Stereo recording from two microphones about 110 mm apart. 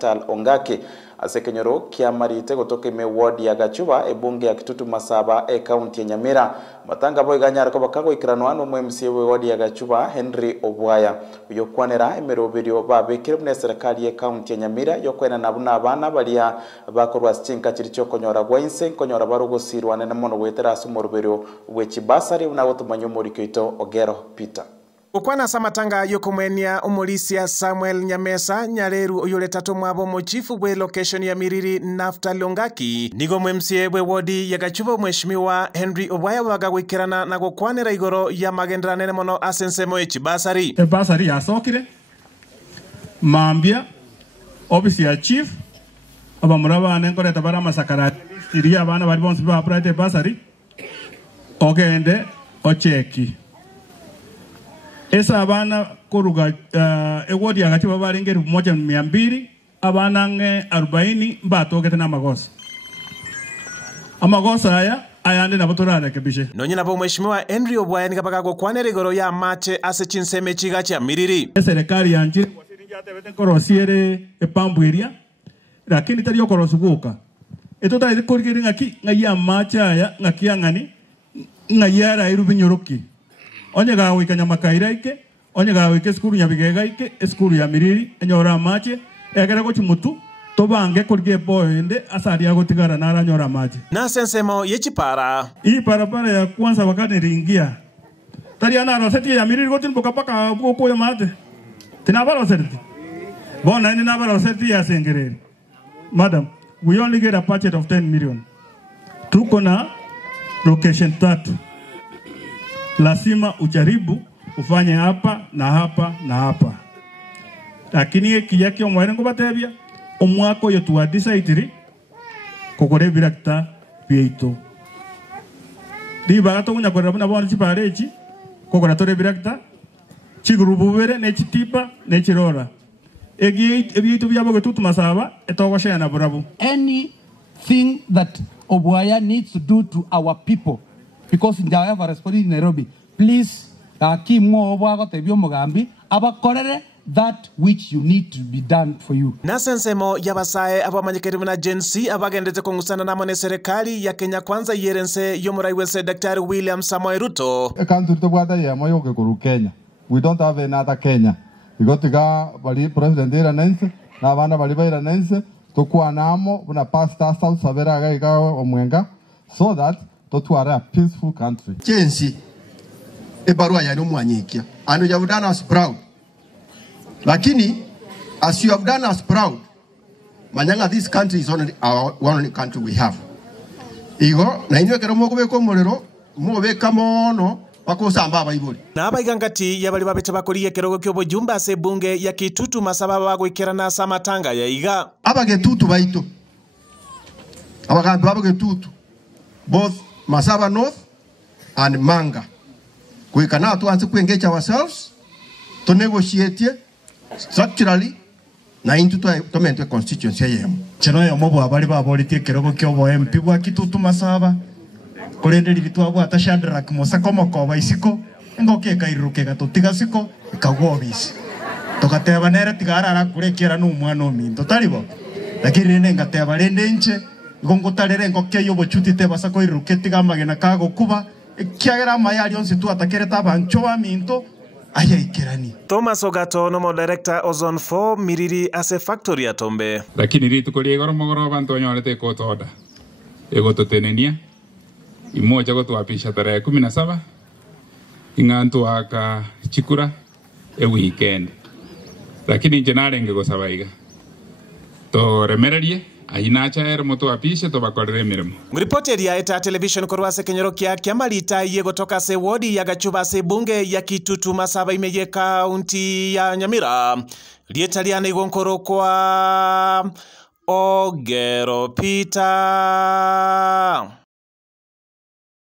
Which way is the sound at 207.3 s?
5° left (ahead or behind).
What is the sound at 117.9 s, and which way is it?
A man's voice, 20° left (ahead or behind).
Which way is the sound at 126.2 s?
20° left (ahead or behind).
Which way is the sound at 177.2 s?
5° left (ahead or behind).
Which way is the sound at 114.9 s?
20° left (ahead or behind).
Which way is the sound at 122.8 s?
20° left (ahead or behind).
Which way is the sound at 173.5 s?
5° left (ahead or behind).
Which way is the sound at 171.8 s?
Centre (ahead or behind).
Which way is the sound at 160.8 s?
50° left (ahead or behind).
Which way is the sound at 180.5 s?
Centre (ahead or behind).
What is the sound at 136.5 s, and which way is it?
Speech, 40° left (ahead or behind).